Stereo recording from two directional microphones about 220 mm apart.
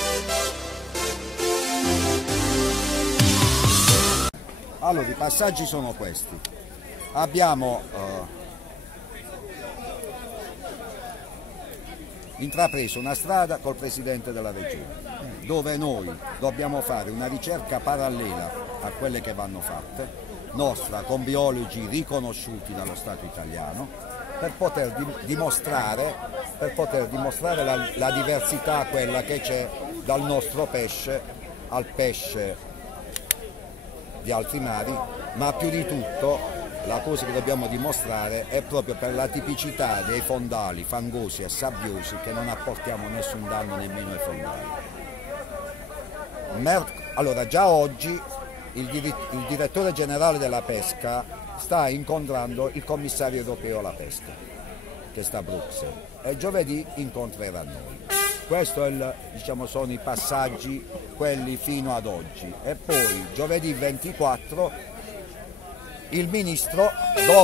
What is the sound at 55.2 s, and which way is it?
A man's voice, 20° left (ahead or behind).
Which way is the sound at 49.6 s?
20° left (ahead or behind).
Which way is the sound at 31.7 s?
20° left (ahead or behind).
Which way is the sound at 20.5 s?
15° left (ahead or behind).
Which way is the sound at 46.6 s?
15° left (ahead or behind).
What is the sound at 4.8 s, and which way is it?
A man's voice, 20° left (ahead or behind).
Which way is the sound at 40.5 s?
20° left (ahead or behind).